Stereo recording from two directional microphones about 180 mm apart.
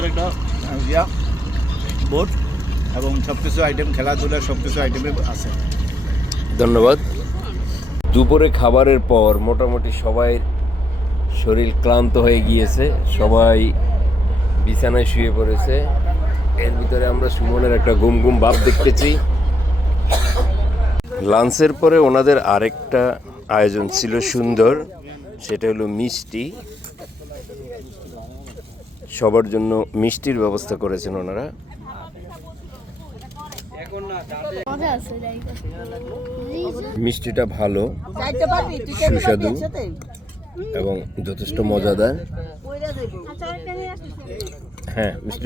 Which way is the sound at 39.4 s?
5° right (ahead or behind).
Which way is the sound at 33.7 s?
60° right (ahead or behind).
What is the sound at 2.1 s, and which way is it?
Speech, 15° right (ahead or behind).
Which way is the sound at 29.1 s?
10° left (ahead or behind).